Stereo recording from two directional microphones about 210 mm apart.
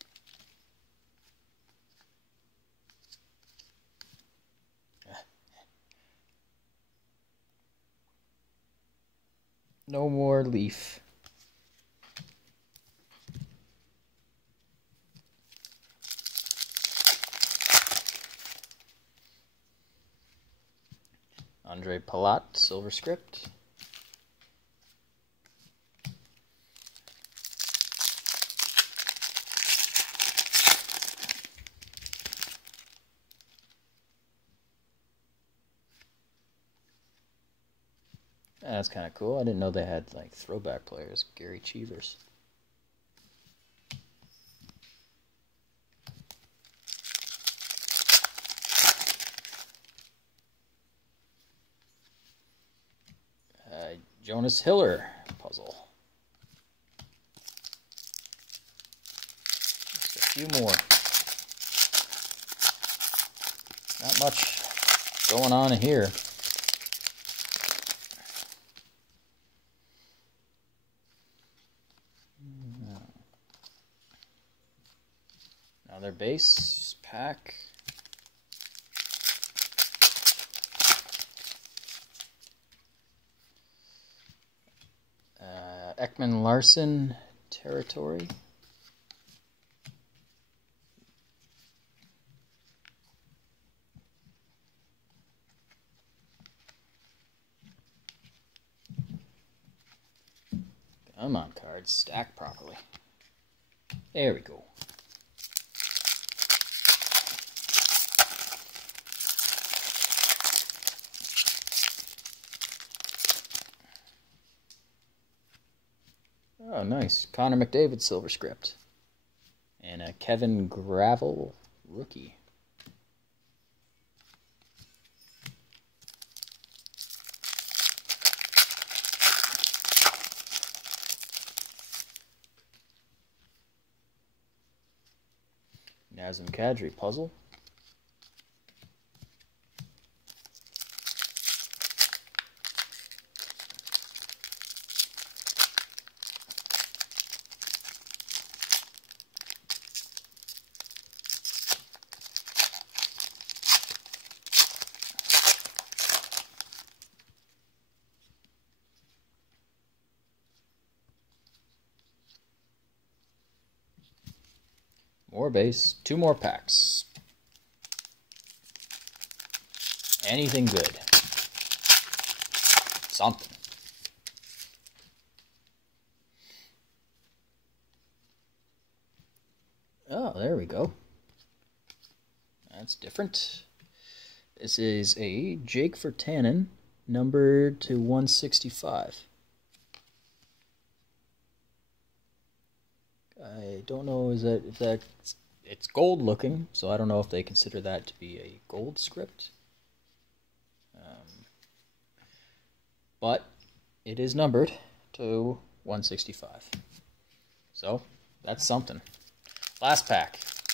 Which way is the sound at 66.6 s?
5° right (ahead or behind).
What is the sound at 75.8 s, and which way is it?
Speech, 10° right (ahead or behind).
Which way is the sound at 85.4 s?
15° left (ahead or behind).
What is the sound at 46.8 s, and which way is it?
Tearing, 5° right (ahead or behind).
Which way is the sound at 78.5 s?
10° right (ahead or behind).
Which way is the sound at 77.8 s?
20° right (ahead or behind).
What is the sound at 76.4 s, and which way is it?
Speech, 30° right (ahead or behind).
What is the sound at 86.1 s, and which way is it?
Speech, 20° left (ahead or behind).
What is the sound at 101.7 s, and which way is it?
Speech, 15° right (ahead or behind).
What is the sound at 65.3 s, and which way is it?
Speech, 5° right (ahead or behind).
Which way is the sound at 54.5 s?
10° right (ahead or behind).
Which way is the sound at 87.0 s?
10° right (ahead or behind).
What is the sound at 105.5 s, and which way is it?
Crumpling, 10° right (ahead or behind).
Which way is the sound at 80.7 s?
10° right (ahead or behind).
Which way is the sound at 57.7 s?
15° right (ahead or behind).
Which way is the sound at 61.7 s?
10° right (ahead or behind).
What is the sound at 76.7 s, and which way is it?
Speech, 10° right (ahead or behind).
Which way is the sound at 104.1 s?
10° right (ahead or behind).